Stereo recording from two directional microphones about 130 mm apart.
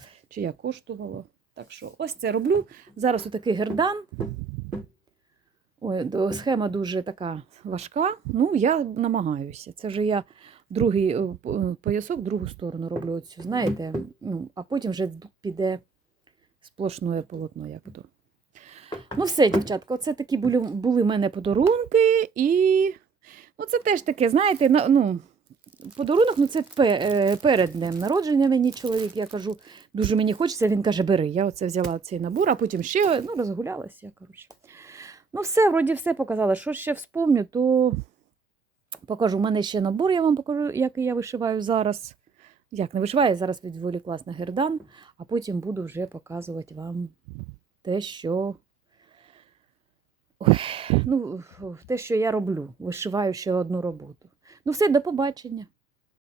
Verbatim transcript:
чи як коштувало. Так що ось це роблю. Зараз отакий гердан. Ой, схема дуже така важка. Ну, я намагаюся. Це вже я другий поясок, другу сторону роблю оцю, знаєте. Ну, а потім вже піде сплошне полотно я буду. Ну все, дівчатка, оце такі були, були в мене подарунки. І ну, це теж таке, знаєте, ну, подарунок, ну це перед днем народження мені чоловік, я кажу, дуже мені хочеться, він каже, бери. Я оце взяла цей набор, а потім ще, ну, розгулялась я, коротше. Ну все, вроді все показала. Що ще вспомню, то покажу. У мене ще набор, я вам покажу, який я вишиваю зараз. Як не вишиваю, зараз відволіклась на гердан, а потім буду вже показувати вам те, що... Ой, ну, те, що я роблю. Вишиваю ще одну роботу. Ну все, до побачення.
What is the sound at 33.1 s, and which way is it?
Speech, 35° right (ahead or behind).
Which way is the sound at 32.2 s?
90° right.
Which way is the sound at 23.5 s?
90° right.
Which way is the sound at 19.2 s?
30° right (ahead or behind).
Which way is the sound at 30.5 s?
25° right (ahead or behind).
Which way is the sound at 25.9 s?
40° right (ahead or behind).